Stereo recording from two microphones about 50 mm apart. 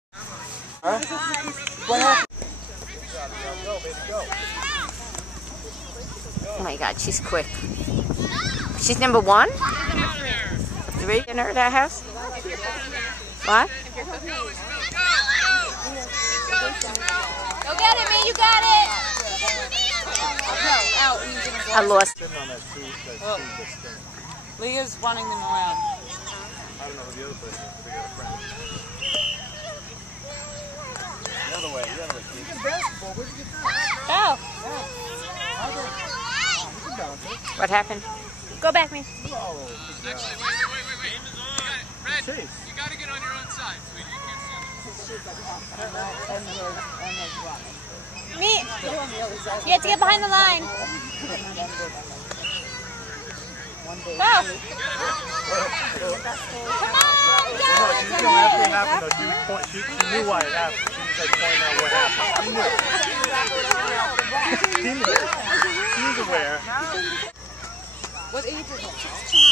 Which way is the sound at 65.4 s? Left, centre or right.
Left.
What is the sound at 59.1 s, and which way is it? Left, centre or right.
Speech, left.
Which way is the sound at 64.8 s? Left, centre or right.
Left.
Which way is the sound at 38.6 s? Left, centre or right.
Right.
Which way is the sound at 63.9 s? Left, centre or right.
Left.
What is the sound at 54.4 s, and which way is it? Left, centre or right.
Speech, centre.